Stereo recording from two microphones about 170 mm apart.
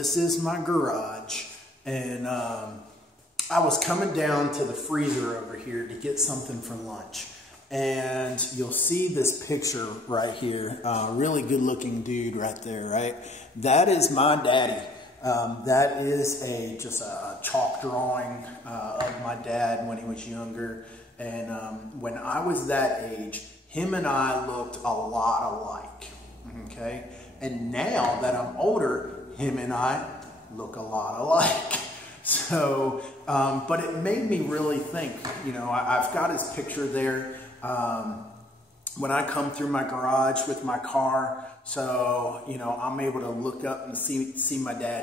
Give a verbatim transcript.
This is my garage, and um, I was coming down to the freezer over here to get something for lunch, and you'll see this picture right here, uh, really good looking dude right there, right? That is my daddy. Um, that is a just a chalk drawing uh, of my dad when he was younger, and um, when I was that age, him and I looked a lot alike, okay? And now that I'm older, him and I look a lot alike. So, um, but it made me really think, you know, I, I've got his picture there um, when I come through my garage with my car. So, you know, I'm able to look up and see, see my dad.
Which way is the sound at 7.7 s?
Centre (ahead or behind).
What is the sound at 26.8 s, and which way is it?
A man's voice, 5° left (ahead or behind).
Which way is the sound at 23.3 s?
5° left (ahead or behind).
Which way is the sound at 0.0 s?
Centre (ahead or behind).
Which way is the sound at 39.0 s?
10° left (ahead or behind).